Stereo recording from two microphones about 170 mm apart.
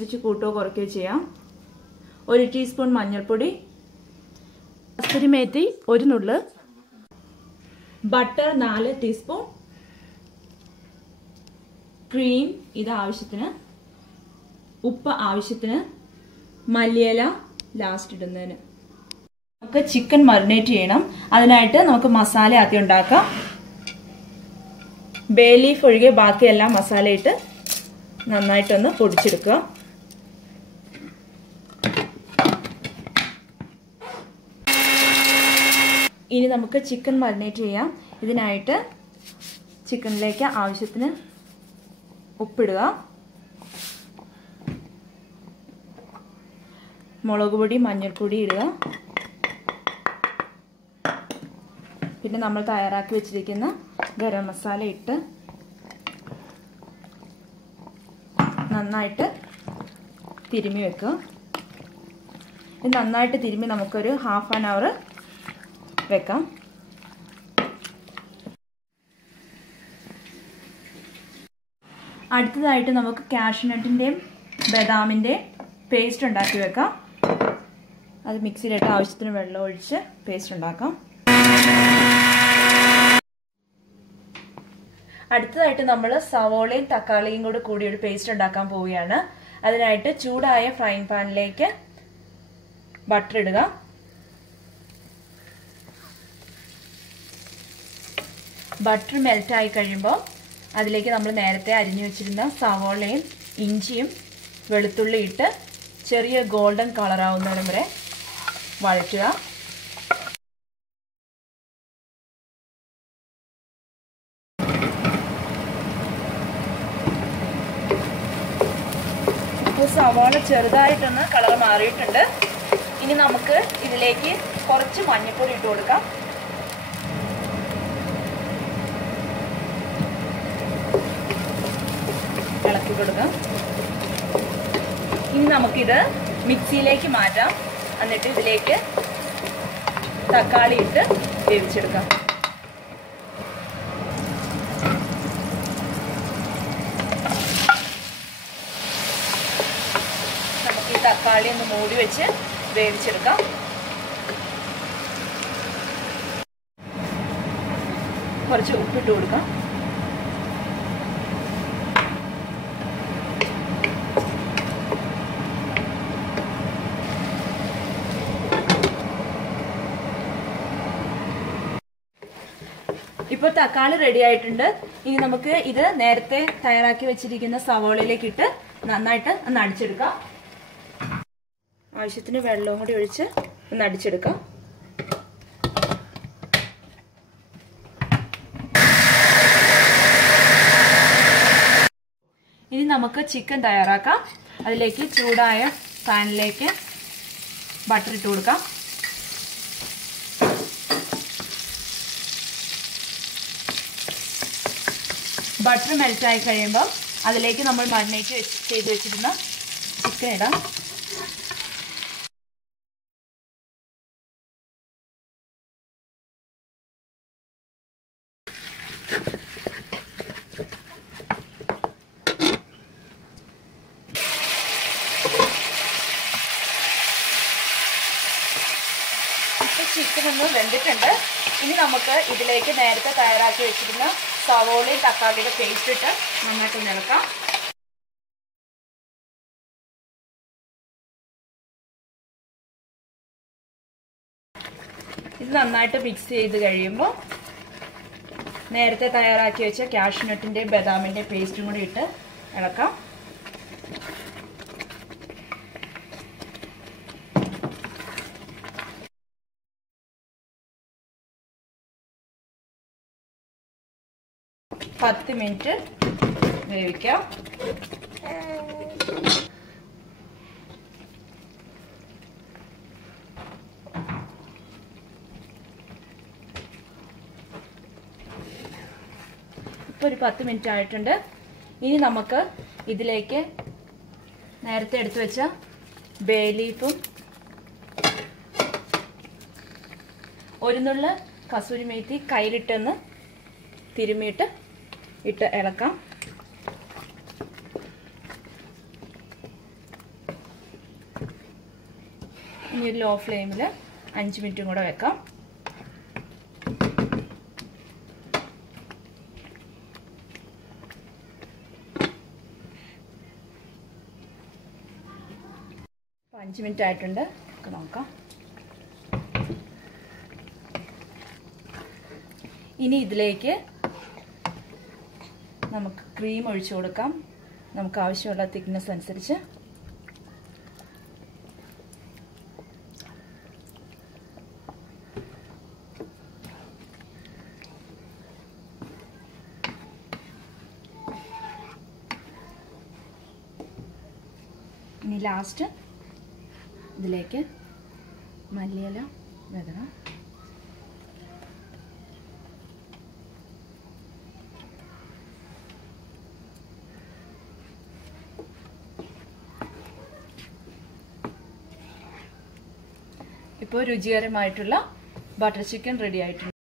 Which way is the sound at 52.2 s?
25° left (ahead or behind).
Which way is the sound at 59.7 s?
5° left (ahead or behind).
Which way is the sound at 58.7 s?
20° left (ahead or behind).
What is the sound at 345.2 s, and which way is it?
Speech, 60° right (ahead or behind).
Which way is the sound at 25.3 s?
50° left (ahead or behind).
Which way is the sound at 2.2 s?
10° left (ahead or behind).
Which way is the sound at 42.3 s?
15° left (ahead or behind).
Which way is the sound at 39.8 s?
15° left (ahead or behind).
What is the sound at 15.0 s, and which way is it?
A woman's voice, 30° left (ahead or behind).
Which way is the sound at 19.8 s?
35° left (ahead or behind).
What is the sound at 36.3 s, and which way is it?
A woman's voice, 30° left (ahead or behind).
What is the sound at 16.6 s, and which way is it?
A woman's voice, 45° left (ahead or behind).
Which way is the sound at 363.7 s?
55° right (ahead or behind).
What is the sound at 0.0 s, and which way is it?
Speech, 10° left (ahead or behind).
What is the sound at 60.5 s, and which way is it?
Speech, 30° left (ahead or behind).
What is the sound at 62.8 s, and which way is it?
Speech, 20° left (ahead or behind).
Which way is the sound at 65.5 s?
Centre (ahead or behind).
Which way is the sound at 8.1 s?
30° left (ahead or behind).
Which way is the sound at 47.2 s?
25° left (ahead or behind).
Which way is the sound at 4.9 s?
5° left (ahead or behind).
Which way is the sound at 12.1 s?
30° left (ahead or behind).